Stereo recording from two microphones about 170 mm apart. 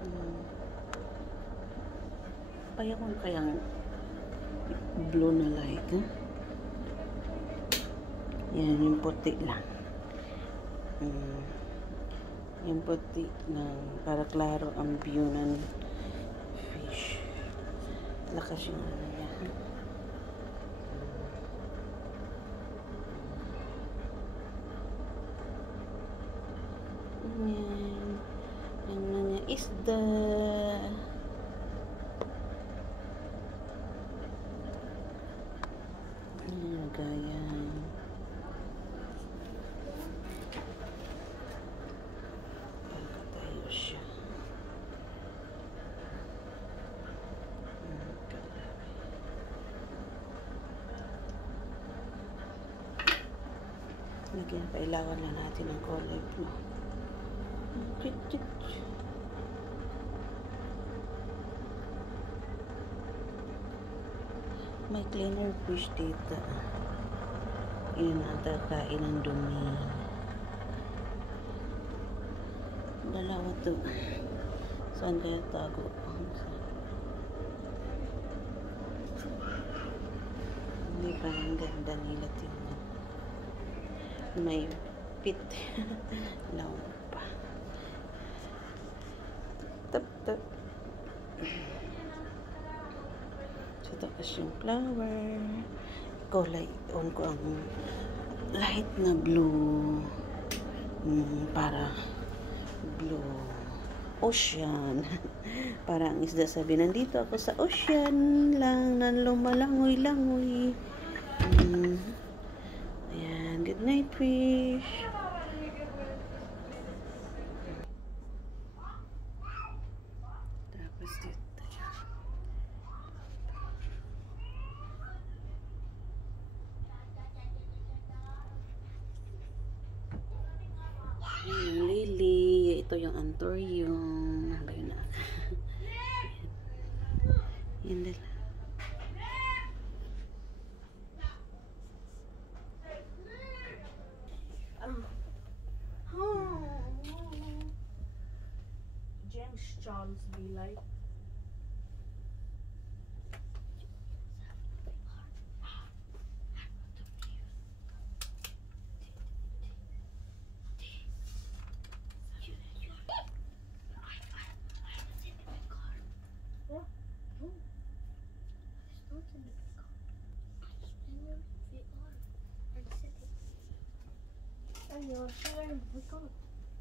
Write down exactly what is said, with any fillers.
Hmm. Payawan kayang blue na light, eh? Yan, yung puti lang. Hmm. Yung puti ng para klaro ang view ng fish. Lakas yung ano niya. Yan. Yan na niya isda. Yan, gaya. Lagyan, pailawan na natin ang kulay blue. May cleaner fish dito. Yun ata kain ng dumi. Dalawa to. Saan kaya tago? Hindi pa ang ganda nila tingnan. May pit. Law pa. Tap tap. So, takas yung flower. Kulay. On ko ang light na blue. Hmm, para blue. Ocean. Para ang isda sabi, nandito ako sa ocean lang. Nan lumalangoy-langoy. Hmm. Good night, fish. Tapos dito. Yung lily. Ito yung anthurium. Ano yun na? Yan dala. James Charles be like Ayun, sir, we got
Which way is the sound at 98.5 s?
40° left (ahead or behind).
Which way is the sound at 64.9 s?
25° left (ahead or behind).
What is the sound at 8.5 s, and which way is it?
Speech, 15° left (ahead or behind).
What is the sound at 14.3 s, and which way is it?
Speech, 25° left (ahead or behind).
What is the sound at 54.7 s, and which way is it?
Speech, 20° left (ahead or behind).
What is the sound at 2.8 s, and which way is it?
Speech, 10° left (ahead or behind).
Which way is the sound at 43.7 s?
30° left (ahead or behind).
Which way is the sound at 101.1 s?
35° left (ahead or behind).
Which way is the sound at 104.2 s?
20° left (ahead or behind).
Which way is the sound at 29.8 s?
25° left (ahead or behind).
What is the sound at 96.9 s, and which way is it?
Speech, 40° left (ahead or behind).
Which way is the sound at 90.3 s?
20° left (ahead or behind).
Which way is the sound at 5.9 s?
30° left (ahead or behind).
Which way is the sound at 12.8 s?
25° left (ahead or behind).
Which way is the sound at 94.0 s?
30° left (ahead or behind).